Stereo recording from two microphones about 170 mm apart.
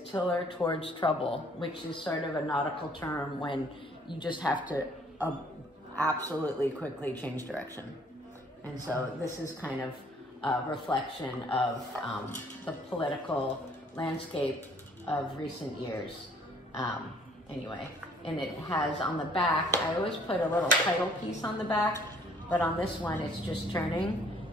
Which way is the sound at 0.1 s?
25° left (ahead or behind).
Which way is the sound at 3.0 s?
15° left (ahead or behind).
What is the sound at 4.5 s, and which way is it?
Speech, 10° right (ahead or behind).